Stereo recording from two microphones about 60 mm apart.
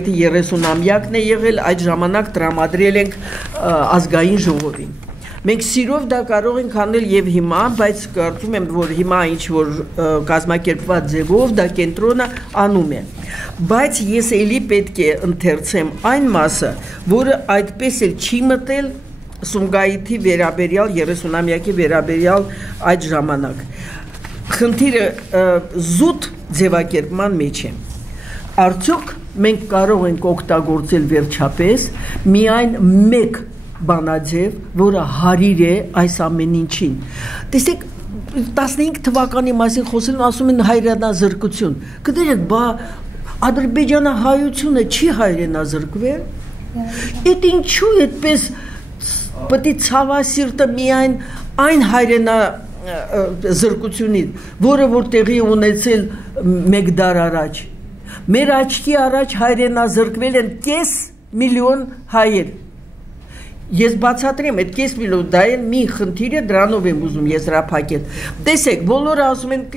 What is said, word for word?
երեսունամյակն է եղել, այդ ժամանակ տրամադրել ենք ազգային ժողովին։ Մենք սիրով դա կարող ենք անել եւ հիմա, բայց կարծում եմ, որ հիմա ինչ որ կազմակերպված ձևով դա կենտրոնը անում է։ Բայց ես էլի պետք է ընթերցեմ այն մասը, որը այդպես էլ չի մտել Սումգայիթի վերաբերյալ, երեսունամյակի վերաբերյալ այդ ժամանակ։ Խնդիրը զուտ ձևակերպման մեջ է։ Արդյոք մենք կարող ենք օգտագործել վերջապես միայն մեկ բանաձև, որը հարիր է այս ամեն ինչին։ Տեսեք, տասնհինգ թվականի մասին խոսելուն ասում են հայրենազրկություն։ Կներեք, բա ադրբեջանահայությունը չի հայրենազրկվել։ Այդ ինչու այդպես պետք է ցավասիրտը միայն այն հայրենա զրկությունից, որը որ տեղի ունեցել մեկ դար առաջ։ Մեր աչքի առաջ հայրենազրկվել են կես միլիոն հայեր։ Ես բացատրեմ, այդ կես միլիոն դա է մի խնդիր է, դրանով եմ ուզում եզրափակել։ Տեսեք, բոլորը ասում են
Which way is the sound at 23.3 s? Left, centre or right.
Centre.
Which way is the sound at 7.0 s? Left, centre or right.
Centre.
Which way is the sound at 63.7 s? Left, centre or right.
Left.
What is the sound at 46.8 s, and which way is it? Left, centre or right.
A woman's voice, centre.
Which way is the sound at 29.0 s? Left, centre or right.
Left.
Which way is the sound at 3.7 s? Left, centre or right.
Centre.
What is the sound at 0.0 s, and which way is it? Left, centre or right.
A woman's voice, centre.